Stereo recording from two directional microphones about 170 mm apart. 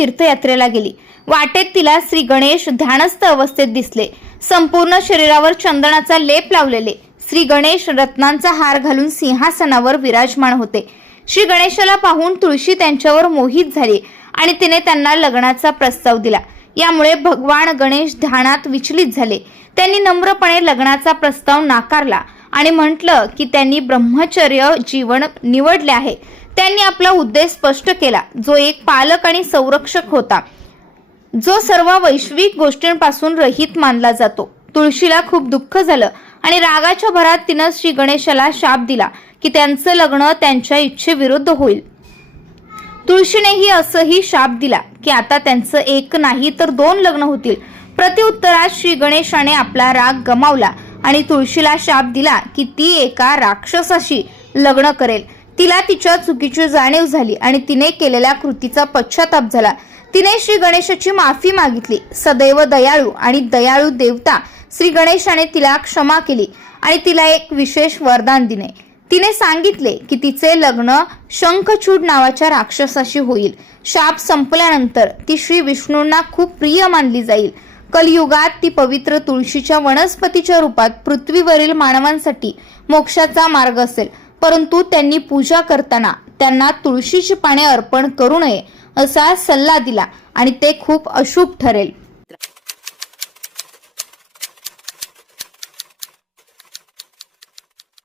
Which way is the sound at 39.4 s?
10° left (ahead or behind).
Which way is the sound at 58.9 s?
20° left (ahead or behind).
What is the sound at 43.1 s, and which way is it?
A woman's voice, 5° left (ahead or behind).